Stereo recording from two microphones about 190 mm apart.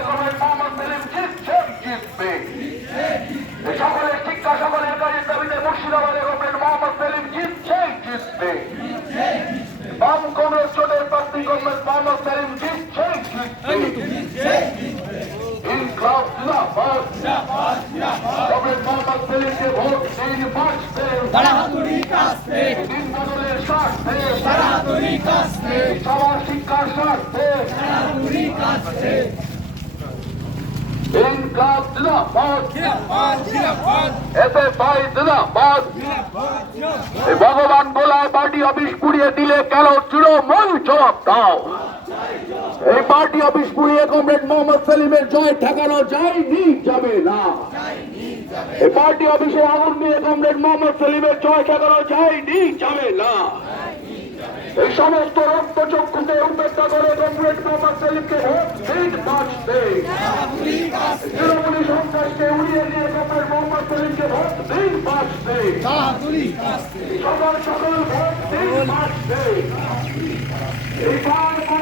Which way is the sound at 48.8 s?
35° left (ahead or behind).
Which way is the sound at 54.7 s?
30° left (ahead or behind).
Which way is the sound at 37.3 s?
Centre (ahead or behind).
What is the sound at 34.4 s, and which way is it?
A man's voice, centre (ahead or behind).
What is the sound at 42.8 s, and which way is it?
A man's voice, 15° left (ahead or behind).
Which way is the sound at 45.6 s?
45° left (ahead or behind).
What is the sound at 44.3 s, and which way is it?
A man's voice, 10° left (ahead or behind).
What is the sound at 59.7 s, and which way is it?
Speech, 25° left (ahead or behind).